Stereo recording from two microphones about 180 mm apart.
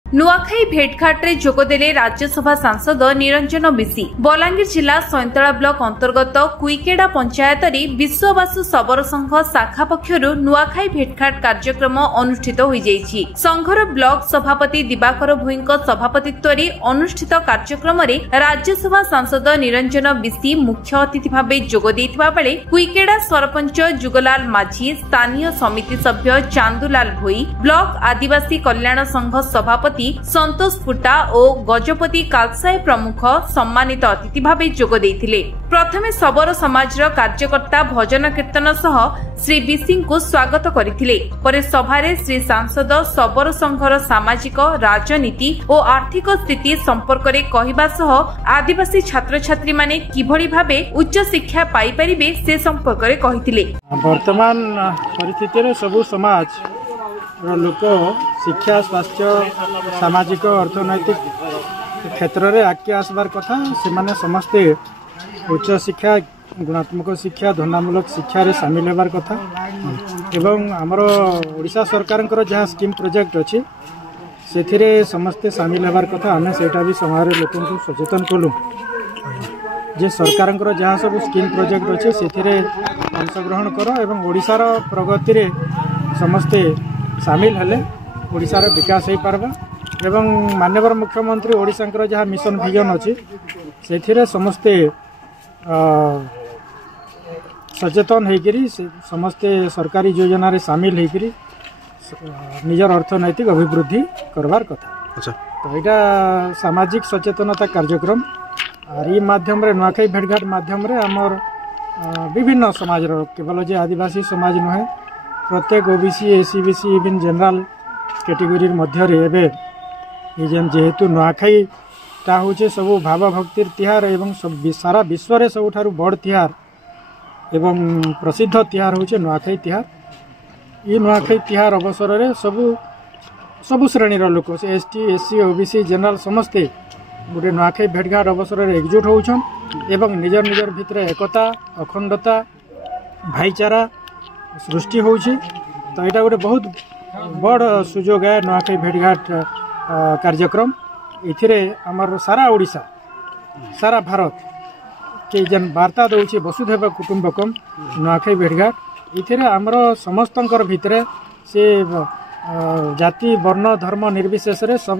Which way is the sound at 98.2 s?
40° right (ahead or behind).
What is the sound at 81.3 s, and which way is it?
Speech, 35° right (ahead or behind).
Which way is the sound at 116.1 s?
40° right (ahead or behind).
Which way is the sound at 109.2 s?
15° right (ahead or behind).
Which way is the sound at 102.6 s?
10° right (ahead or behind).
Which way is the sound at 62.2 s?
15° right (ahead or behind).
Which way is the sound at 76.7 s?
20° right (ahead or behind).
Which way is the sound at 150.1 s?
15° right (ahead or behind).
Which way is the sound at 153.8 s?
15° right (ahead or behind).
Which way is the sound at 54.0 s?
15° right (ahead or behind).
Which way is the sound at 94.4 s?
15° right (ahead or behind).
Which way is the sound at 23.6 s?
Centre (ahead or behind).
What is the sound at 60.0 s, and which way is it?
Speech, 15° right (ahead or behind).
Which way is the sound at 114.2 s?
40° right (ahead or behind).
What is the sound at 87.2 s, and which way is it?
Speech, 15° right (ahead or behind).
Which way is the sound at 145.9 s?
15° right (ahead or behind).